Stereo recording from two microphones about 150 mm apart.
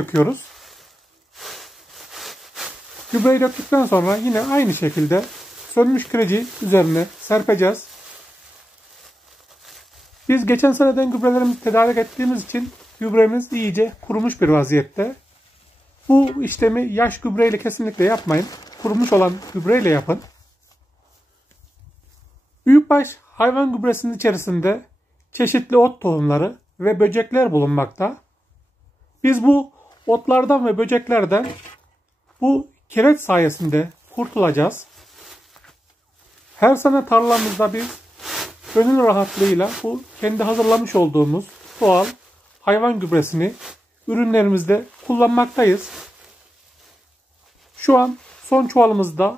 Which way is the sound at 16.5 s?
15° left (ahead or behind).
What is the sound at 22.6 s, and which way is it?
Speech, 15° left (ahead or behind).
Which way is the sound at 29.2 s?
15° left (ahead or behind).